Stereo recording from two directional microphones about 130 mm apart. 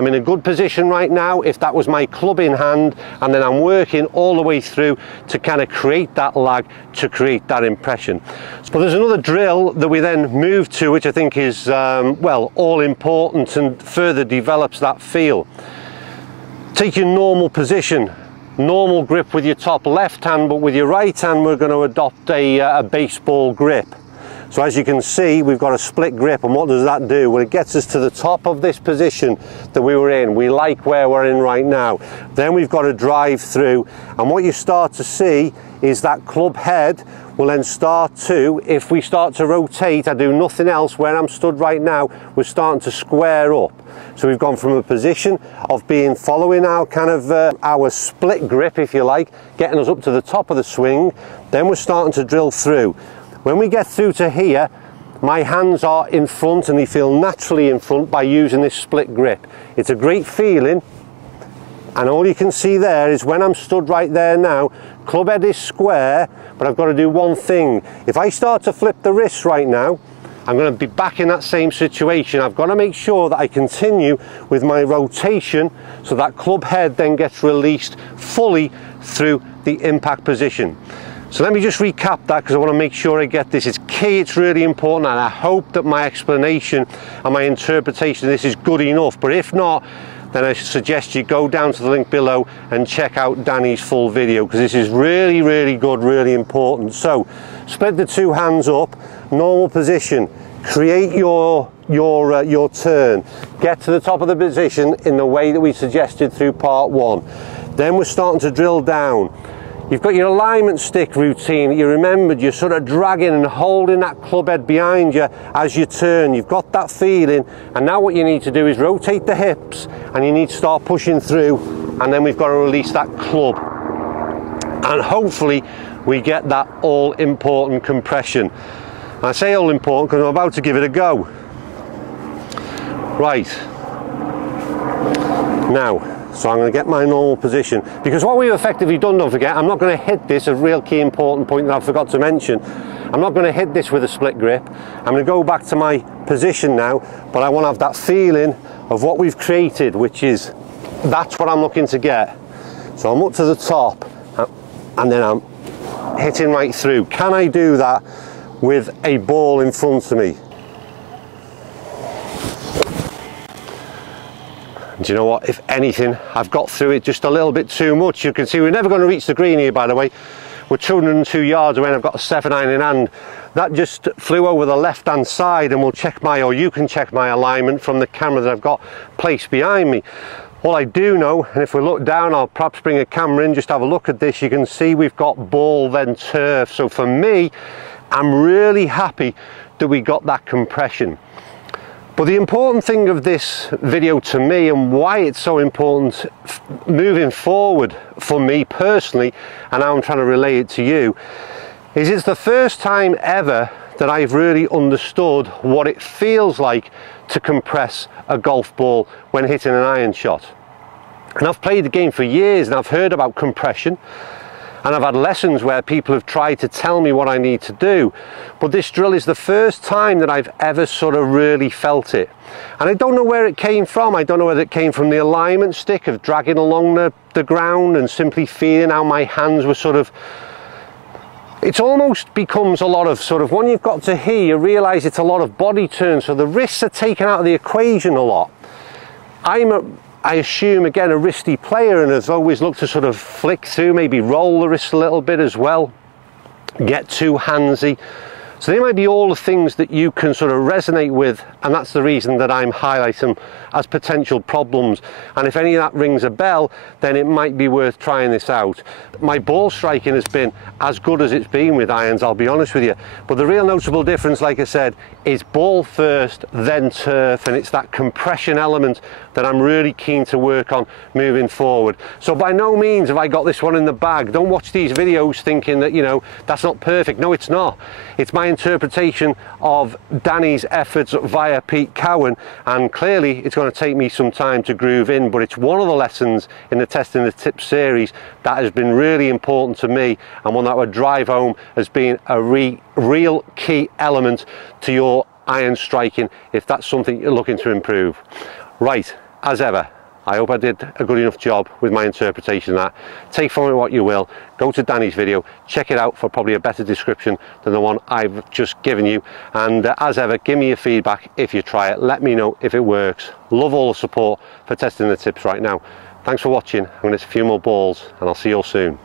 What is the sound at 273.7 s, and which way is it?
Speech, 30° right (ahead or behind).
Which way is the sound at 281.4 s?
25° right (ahead or behind).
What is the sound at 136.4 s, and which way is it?
Speech, 25° right (ahead or behind).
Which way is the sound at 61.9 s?
25° right (ahead or behind).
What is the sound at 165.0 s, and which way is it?
Speech, 25° right (ahead or behind).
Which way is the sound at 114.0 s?
20° right (ahead or behind).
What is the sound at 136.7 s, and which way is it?
Speech, 25° right (ahead or behind).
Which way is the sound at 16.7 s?
20° right (ahead or behind).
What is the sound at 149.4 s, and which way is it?
Speech, 20° right (ahead or behind).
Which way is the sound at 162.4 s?
25° right (ahead or behind).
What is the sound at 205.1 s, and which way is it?
Speech, 20° right (ahead or behind).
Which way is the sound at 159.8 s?
25° right (ahead or behind).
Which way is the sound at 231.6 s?
20° right (ahead or behind).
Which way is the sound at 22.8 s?
20° right (ahead or behind).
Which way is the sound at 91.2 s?
20° right (ahead or behind).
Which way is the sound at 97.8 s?
20° right (ahead or behind).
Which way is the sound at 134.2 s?
30° right (ahead or behind).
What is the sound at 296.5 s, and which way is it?
Speech, 20° right (ahead or behind).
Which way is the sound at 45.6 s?
20° right (ahead or behind).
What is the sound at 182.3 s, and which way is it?
Speech, 25° right (ahead or behind).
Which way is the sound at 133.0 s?
25° right (ahead or behind).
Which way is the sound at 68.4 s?
25° right (ahead or behind).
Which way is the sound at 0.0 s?
25° right (ahead or behind).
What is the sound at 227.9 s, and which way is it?
Speech, 25° right (ahead or behind).